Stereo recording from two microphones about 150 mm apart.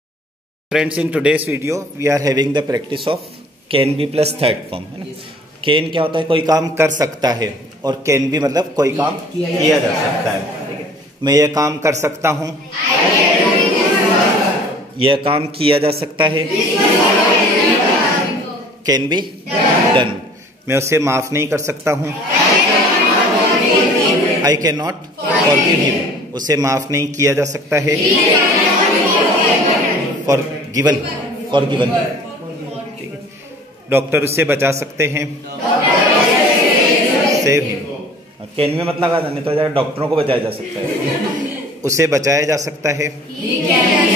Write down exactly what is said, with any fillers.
Friends, in today's video we are having the practice of can be plus third form, है ना। Can क्या होता है, कोई काम कर सकता है, और कैन भी मतलब कोई काम किया जा सकता है। मैं यह काम कर सकता हूँ, यह काम किया जा सकता है, कैन बी डन। मैं उसे माफ नहीं कर सकता हूँ, I can not forgive him. उसे माफ नहीं किया जा सकता है, for given for given. Doctor उससे बचा सकते हैं, सेव हिम। कैन में मतलब आ जाने तो डॉक्टरों को बचाया जा सकता है, उसे बचाया जा सकता है।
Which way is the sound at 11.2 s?
25° right (ahead or behind).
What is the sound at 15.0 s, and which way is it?
A man's voice, 35° right (ahead or behind).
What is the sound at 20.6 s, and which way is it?
A man's voice, 15° right (ahead or behind).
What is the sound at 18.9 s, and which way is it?
A man's voice, 30° right (ahead or behind).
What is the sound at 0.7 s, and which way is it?
A man's voice, 5° right (ahead or behind).